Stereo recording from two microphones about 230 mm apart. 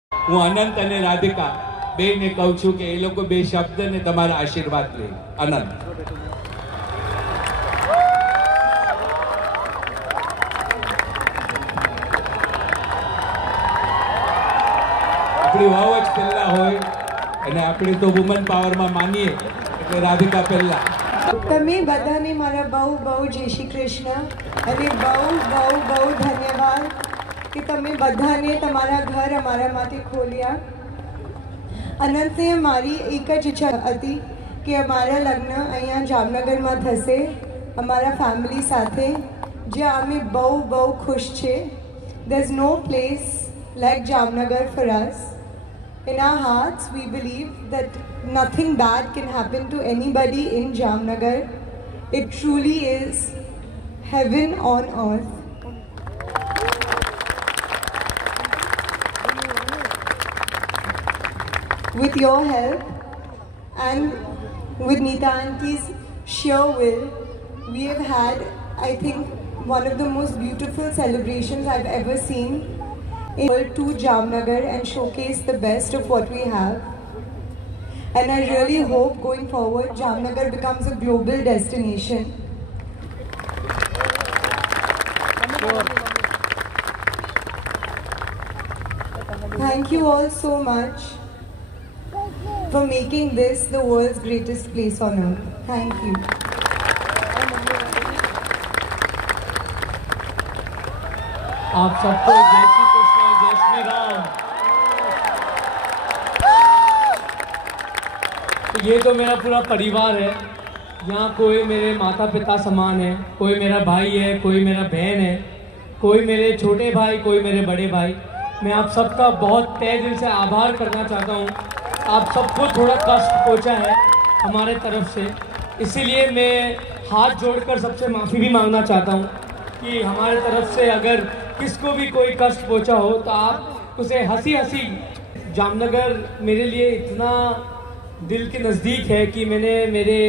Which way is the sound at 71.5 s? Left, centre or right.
Left.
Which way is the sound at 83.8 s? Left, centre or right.
Left.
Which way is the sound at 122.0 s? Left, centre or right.
Left.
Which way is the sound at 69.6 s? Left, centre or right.
Left.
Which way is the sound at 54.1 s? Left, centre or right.
Left.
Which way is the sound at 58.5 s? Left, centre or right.
Left.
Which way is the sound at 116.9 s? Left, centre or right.
Left.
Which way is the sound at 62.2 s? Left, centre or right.
Left.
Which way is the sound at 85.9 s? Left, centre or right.
Left.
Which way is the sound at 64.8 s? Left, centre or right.
Left.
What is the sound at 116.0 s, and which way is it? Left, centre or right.
A man's voice, left.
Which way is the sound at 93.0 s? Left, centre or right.
Left.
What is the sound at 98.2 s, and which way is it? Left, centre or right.
Applause, left.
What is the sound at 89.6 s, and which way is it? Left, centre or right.
A man's voice, left.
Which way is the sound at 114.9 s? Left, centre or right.
Left.